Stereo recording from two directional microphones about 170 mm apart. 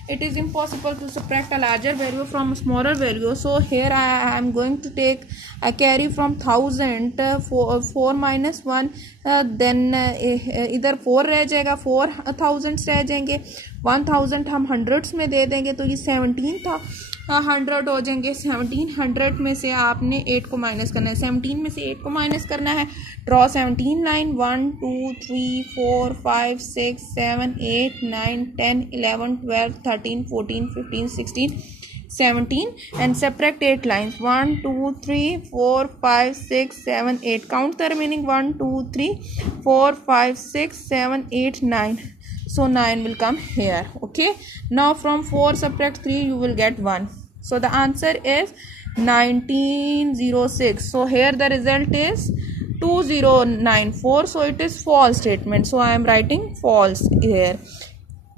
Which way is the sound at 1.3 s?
30° right (ahead or behind).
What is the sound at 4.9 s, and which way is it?
A woman's voice, 20° right (ahead or behind).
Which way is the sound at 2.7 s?
10° right (ahead or behind).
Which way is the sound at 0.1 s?
20° right (ahead or behind).